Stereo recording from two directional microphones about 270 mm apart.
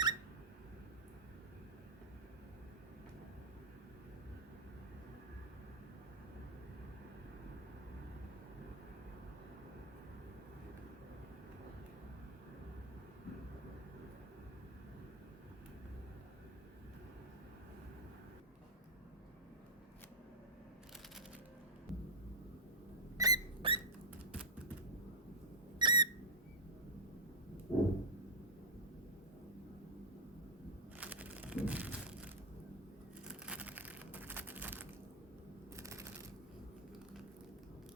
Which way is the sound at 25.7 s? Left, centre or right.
Centre.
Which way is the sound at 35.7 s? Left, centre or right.
Centre.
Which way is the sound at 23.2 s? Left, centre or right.
Centre.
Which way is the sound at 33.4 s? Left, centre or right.
Centre.